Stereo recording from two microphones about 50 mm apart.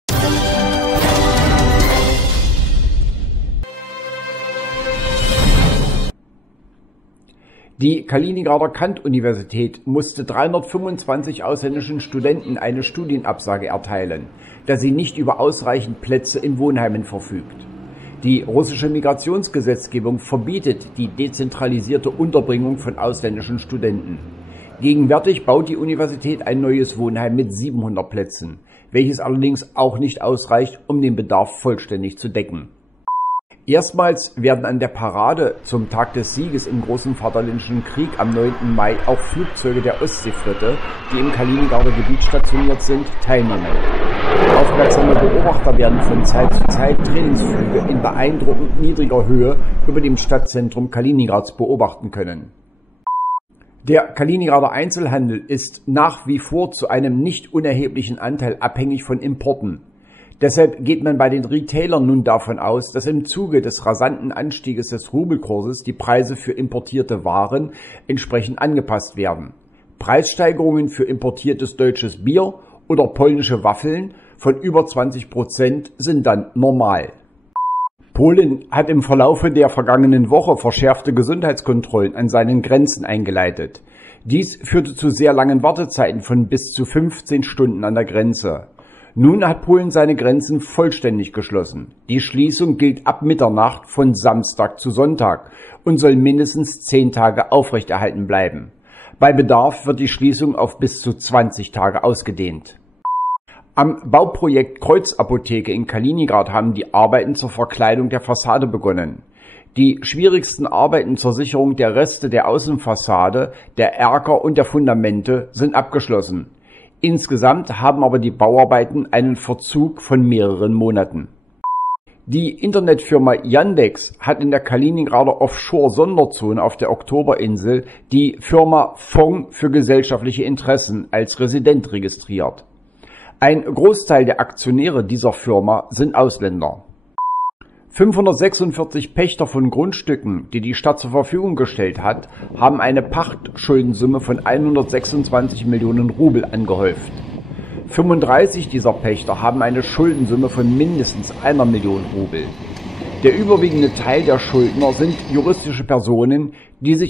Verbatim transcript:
Die Kaliningrader Kant-Universität musste dreihundertfünfundzwanzig ausländischen Studenten eine Studienabsage erteilen, da sie nicht über ausreichend Plätze in Wohnheimen verfügt. Die russische Migrationsgesetzgebung verbietet die dezentralisierte Unterbringung von ausländischen Studenten. Gegenwärtig baut die Universität ein neues Wohnheim mit siebenhundert Plätzen, welches allerdings auch nicht ausreicht, um den Bedarf vollständig zu decken. Erstmals werden an der Parade zum Tag des Sieges im Großen Vaterländischen Krieg am neunten Mai auch Flugzeuge der Ostseeflotte, die im Kaliningrader Gebiet stationiert sind, teilnehmen. Aufmerksame Beobachter werden von Zeit zu Zeit Trainingsflüge in beeindruckend niedriger Höhe über dem Stadtzentrum Kaliningrads beobachten können. Der Kaliningrader Einzelhandel ist nach wie vor zu einem nicht unerheblichen Anteil abhängig von Importen. Deshalb geht man bei den Retailern nun davon aus, dass im Zuge des rasanten Anstieges des Rubelkurses die Preise für importierte Waren entsprechend angepasst werden. Preissteigerungen für importiertes deutsches Bier oder polnische Waffeln von über zwanzig Prozent sind dann normal. Polen hat im Verlaufe der vergangenen Woche verschärfte Gesundheitskontrollen an seinen Grenzen eingeleitet. Dies führte zu sehr langen Wartezeiten von bis zu fünfzehn Stunden an der Grenze. Nun hat Polen seine Grenzen vollständig geschlossen. Die Schließung gilt ab Mitternacht von Samstag zu Sonntag und soll mindestens zehn Tage aufrechterhalten bleiben. Bei Bedarf wird die Schließung auf bis zu zwanzig Tage ausgedehnt. Am Bauprojekt Kreuzapotheke in Kaliningrad haben die Arbeiten zur Verkleidung der Fassade begonnen. Die schwierigsten Arbeiten zur Sicherung der Reste der Außenfassade, der Erker und der Fundamente sind abgeschlossen. Insgesamt haben aber die Bauarbeiten einen Verzug von mehreren Monaten. Die Internetfirma Yandex hat in der Kaliningrader Offshore-Sonderzone auf der Oktoberinsel die Firma Fonds für gesellschaftliche Interessen als Resident registriert. Ein Großteil der Aktionäre dieser Firma sind Ausländer. fünfhundertsechsundvierzig Pächter von Grundstücken, die die Stadt zur Verfügung gestellt hat, haben eine Pachtschuldensumme von hundertsechsundzwanzig Millionen Rubel angehäuft. fünfunddreißig dieser Pächter haben eine Schuldensumme von mindestens einer Million Rubel. Der überwiegende Teil der Schuldner sind juristische Personen, die sich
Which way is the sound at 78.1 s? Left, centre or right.
Left.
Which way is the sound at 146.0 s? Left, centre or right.
Left.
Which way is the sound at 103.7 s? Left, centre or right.
Left.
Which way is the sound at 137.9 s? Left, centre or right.
Left.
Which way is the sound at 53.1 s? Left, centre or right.
Centre.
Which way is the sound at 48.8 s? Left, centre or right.
Left.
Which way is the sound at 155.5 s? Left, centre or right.
Left.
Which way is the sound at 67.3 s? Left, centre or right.
Left.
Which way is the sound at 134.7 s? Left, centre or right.
Left.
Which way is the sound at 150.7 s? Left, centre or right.
Centre.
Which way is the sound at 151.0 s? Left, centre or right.
Left.